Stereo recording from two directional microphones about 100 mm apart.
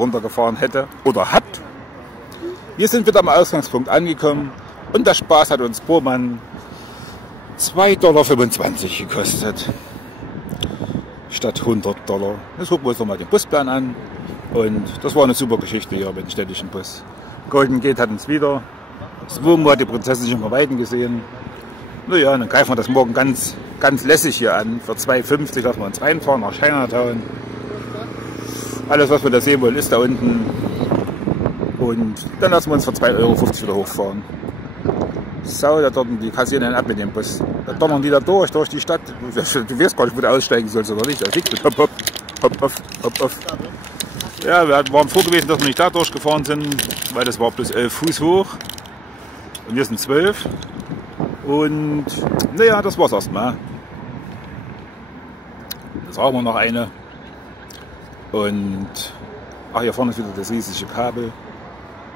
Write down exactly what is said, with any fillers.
runtergefahren hätte oder hat. Wir sind wieder am Ausgangspunkt angekommen und der Spaß hat uns pro Mann zwei Komma fünfundzwanzig Dollar gekostet. Statt hundert Dollar. Jetzt gucken wir uns nochmal den Busplan an. Und das war eine super Geschichte hier mit dem städtischen Bus. Golden Gate hat uns wieder. Das Womo hat die Prinzessin schon von Weitem gesehen. Naja, dann greifen wir das morgen ganz, ganz lässig hier an. Für zwei fünfzig lassen wir uns reinfahren nach Chinatown. Alles, was wir da sehen wollen, ist da unten. Und dann lassen wir uns für zwei Euro fünfzig wieder hochfahren. So, da dort, die kassieren einen ab mit dem Bus. Da donnern die da durch, durch die Stadt. Du weißt gar nicht, wo du aussteigen sollst oder nicht. Da liegt mit hopp, hopp, hopp, hopp, hopp, hopp. Ja, wir waren froh gewesen, dass wir nicht da durchgefahren sind, weil das war bloß elf Fuß hoch. Und wir sind zwölf. Und naja, das war's erstmal. Jetzt haben wir noch eine. Und ach, hier vorne ist wieder das riesige Kabel.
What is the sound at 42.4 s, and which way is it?
Speech, 25° left (ahead or behind).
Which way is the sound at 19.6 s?
35° left (ahead or behind).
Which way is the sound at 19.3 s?
50° left (ahead or behind).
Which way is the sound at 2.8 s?
40° left (ahead or behind).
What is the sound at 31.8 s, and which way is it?
Speech, 30° left (ahead or behind).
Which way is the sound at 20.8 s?
40° left (ahead or behind).